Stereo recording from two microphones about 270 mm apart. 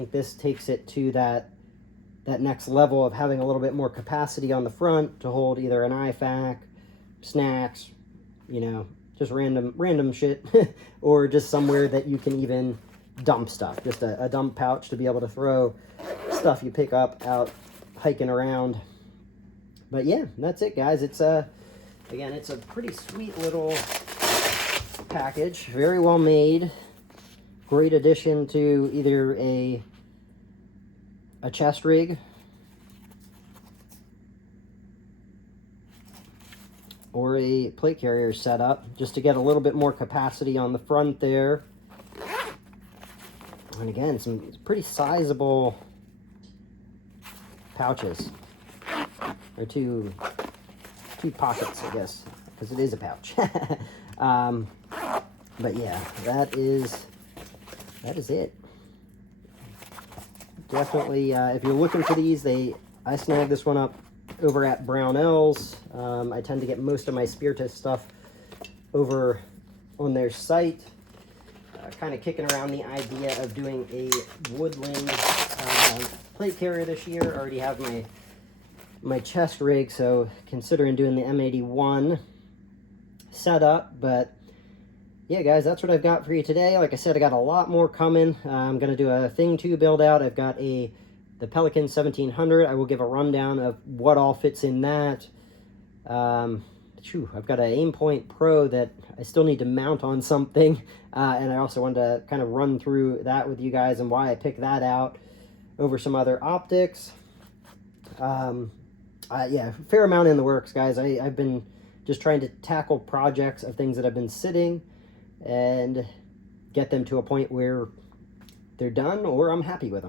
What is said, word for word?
This takes it to that that next level of having a little bit more capacity on the front to hold either an I F A C, snacks, you know, just random random shit, or just somewhere that you can even dump stuff. Just a, a dump pouch to be able to throw stuff you pick up out hiking around. But yeah, that's it, guys. It's a, again, it's a pretty sweet little package. Very well made. Great addition to either a a chest rig or a plate carrier setup, just to get a little bit more capacity on the front there. And again, some pretty sizable pouches, or two two pockets, I guess, because it is a pouch. um, but yeah, that is that is it. Definitely, uh, if you're looking for these, they I snagged this one up over at Brownells. Um, I tend to get most of my Spiritus stuff over on their site. Uh, kind of kicking around the idea of doing a Woodland uh, plate carrier this year. I already have my my chest rig, so considering doing the M eighty-one setup. But yeah, guys, that's what I've got for you today. Like I said, I got a lot more coming. Uh, I'm going to do a Thing two build out. I've got a the Pelican seventeen hundred. I will give a rundown of what all fits in that. Um, whew, I've got an Aimpoint Pro that I still need to mount on something. Uh, and I also wanted to kind of run through that with you guys and why I picked that out over some other optics. Um, uh, yeah, fair amount in the works, guys. I, I've been just trying to tackle projects of things that have been sitting and get them to a point where they're done or I'm happy with them.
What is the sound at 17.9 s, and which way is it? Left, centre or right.
Speech, centre.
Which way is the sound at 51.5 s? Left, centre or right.
Centre.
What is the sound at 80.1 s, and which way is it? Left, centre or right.
Speech, centre.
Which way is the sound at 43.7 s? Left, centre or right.
Centre.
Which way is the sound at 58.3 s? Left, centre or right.
Centre.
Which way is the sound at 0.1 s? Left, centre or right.
Centre.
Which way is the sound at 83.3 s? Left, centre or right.
Centre.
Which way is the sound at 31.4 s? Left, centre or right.
Centre.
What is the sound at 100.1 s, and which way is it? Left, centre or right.
Speech, centre.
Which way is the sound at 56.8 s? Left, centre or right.
Centre.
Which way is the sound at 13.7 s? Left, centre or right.
Centre.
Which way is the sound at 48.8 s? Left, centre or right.
Centre.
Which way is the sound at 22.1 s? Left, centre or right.
Centre.